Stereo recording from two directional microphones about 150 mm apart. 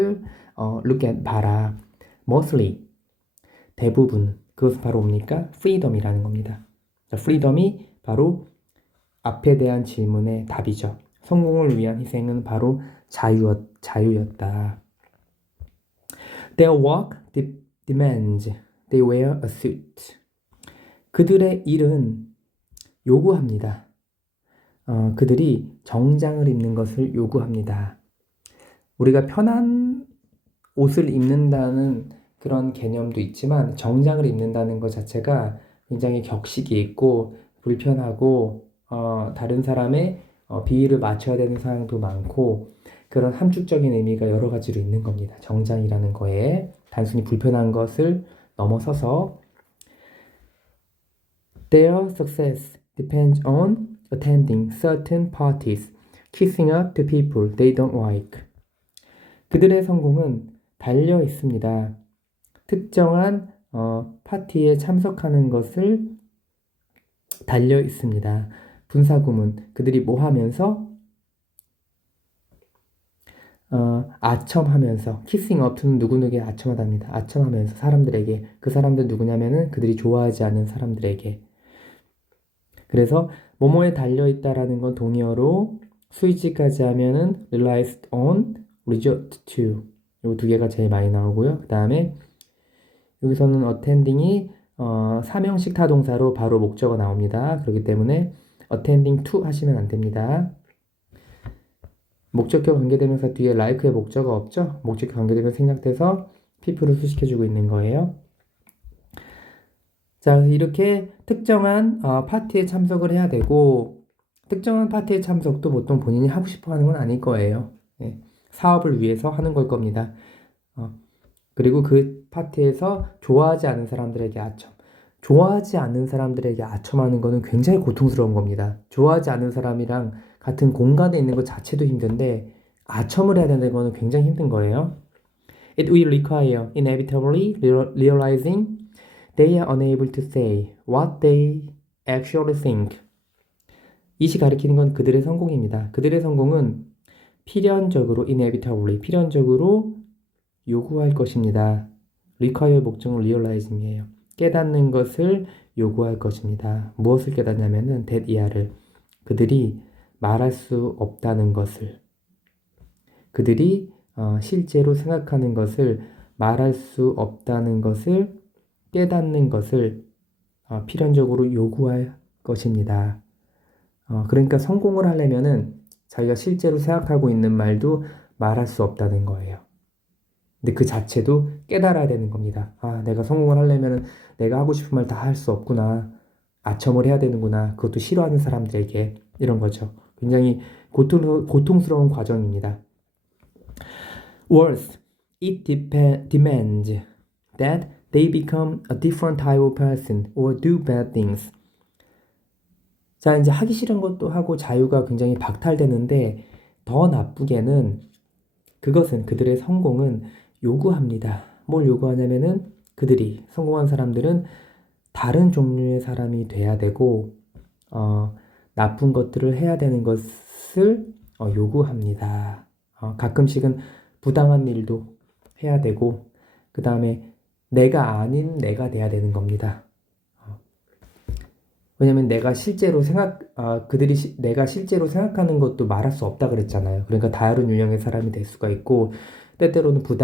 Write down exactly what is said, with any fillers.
어, look at 봐라. mostly 대부분 그것은 바로 뭡니까? freedom이라는 겁니다. freedom이 바로 앞에 대한 질문의 답이죠. 성공을 위한 희생은 바로 자유였, 자유였다. Their work de- demands they wear a suit. 그들의 일은 요구합니다. 어, 그들이 정장을 입는 것을 요구합니다. 우리가 편한 옷을 입는다는 그런 개념도 있지만 정장을 입는다는 것 자체가 굉장히 격식이 있고 불편하고 어, 다른 사람의 어, 비위를 맞춰야 되는 상황도 많고 그런 함축적인 의미가 여러 가지로 있는 겁니다. 정장이라는 거에 단순히 불편한 것을 넘어서서 Their success depends on attending certain parties, kissing up to people they don't like. 그들의 성공은 달려 있습니다. 특정한 어, 파티에 참석하는 것을 달려 있습니다. 분사구문, 그들이 뭐 하면서? 어, 아첨하면서, kissing up는 누구누구에 아첨하답니다. 아첨하면서 사람들에게, 그 사람들 누구냐면은 그들이 좋아하지 않는 사람들에게. 그래서 뭐뭐에 달려있다라는 건 동의어로 수위치까지 하면은 relies on, resort to 요 두 개가 제일 많이 나오고요. 그 다음에 여기서는 attending이 어, 사명식 타동사로 바로 목적어 나옵니다. 그렇기 때문에 attending to 하시면 안 됩니다. 목적격 관계대명사 뒤에 like의 목적어 없죠? 목적격 관계대명사 생략돼서 people을 수식해주고 있는 거예요. 자, 그래서 이렇게 특정한 어, 파티에 참석을 해야 되고 특정한 파티에 참석도 보통 본인이 하고 싶어 하는 건 아닐 거예요. 네. 사업을 위해서 하는 걸 겁니다. 어, 그리고 그 파티에서 좋아하지 않은 사람들에게 아첨. 좋아하지 않는 사람들에게 아첨하는 거는 굉장히 고통스러운 겁니다. 좋아하지 않는 사람이랑 같은 공간에 있는 것 자체도 힘든데 아첨을 해야 되는 거는 굉장히 힘든 거예요. It will require inevitably realizing they are unable to say what they actually think. 이시 가리키는 건 그들의 성공입니다. 그들의 성공은 필연적으로 inevitably 필연적으로 요구할 것입니다. require 목적은 realizing이에요. 깨닫는 것을 요구할 것입니다. 무엇을 깨닫냐면은 that 이하를 그들이 말할 수 없다는 것을 그들이 어, 실제로 생각하는 것을 말할 수 없다는 것을 깨닫는 것을 어, 필연적으로 요구할 것입니다. 어, 그러니까 성공을 하려면은 자기가 실제로 생각하고 있는 말도 말할 수 없다는 거예요. 근데 그 자체도 깨달아야 되는 겁니다. 아, 내가 성공을 하려면 내가 하고 싶은 말 다 할 수 없구나. 아첨을 해야 되는구나. 그것도 싫어하는 사람들에게. 이런 거죠. 굉장히 고통, 고통스러운 과정입니다. Worse, it dep- demands that they become a different type of person or do bad things. 자, 이제 하기 싫은 것도 하고 자유가 굉장히 박탈되는데 더 나쁘게는 그것은 그들의 성공은 요구합니다. 뭘 요구하냐면은 그들이 성공한 사람들은 다른 종류의 사람이 돼야 되고 어, 나쁜 것들을 해야 되는 것을 어, 요구합니다. 어, 가끔씩은 부당한 일도 해야 되고 그 다음에 내가 아닌 내가 돼야 되는 겁니다. 어, 왜냐면 내가 실제로 생각 어, 그들이 시, 내가 실제로 생각하는 것도 말할 수 없다 그랬잖아요. 그러니까 다른 유형의 사람이 될 수가 있고 때때로는 부당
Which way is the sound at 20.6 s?
35° left (ahead or behind).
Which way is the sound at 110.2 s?
35° left (ahead or behind).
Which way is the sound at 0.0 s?
25° left (ahead or behind).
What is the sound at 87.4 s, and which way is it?
Speech, 35° left (ahead or behind).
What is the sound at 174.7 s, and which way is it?
Speech, 20° left (ahead or behind).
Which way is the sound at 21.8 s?
30° left (ahead or behind).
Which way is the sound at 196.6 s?
35° left (ahead or behind).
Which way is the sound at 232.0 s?
30° left (ahead or behind).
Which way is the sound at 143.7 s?
40° left (ahead or behind).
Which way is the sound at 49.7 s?
35° left (ahead or behind).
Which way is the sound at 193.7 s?
40° left (ahead or behind).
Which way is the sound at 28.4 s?
15° left (ahead or behind).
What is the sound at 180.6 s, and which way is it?
Speech, 25° left (ahead or behind).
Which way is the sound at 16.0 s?
40° left (ahead or behind).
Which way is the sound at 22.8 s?
35° left (ahead or behind).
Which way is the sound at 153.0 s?
35° left (ahead or behind).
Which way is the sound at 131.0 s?
25° left (ahead or behind).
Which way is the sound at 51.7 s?
35° left (ahead or behind).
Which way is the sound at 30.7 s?
15° left (ahead or behind).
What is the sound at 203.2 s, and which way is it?
Speech, 30° left (ahead or behind).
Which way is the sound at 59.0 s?
40° left (ahead or behind).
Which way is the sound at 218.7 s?
30° left (ahead or behind).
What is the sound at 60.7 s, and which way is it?
Speech, 40° left (ahead or behind).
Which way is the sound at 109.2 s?
40° left (ahead or behind).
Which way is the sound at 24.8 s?
30° left (ahead or behind).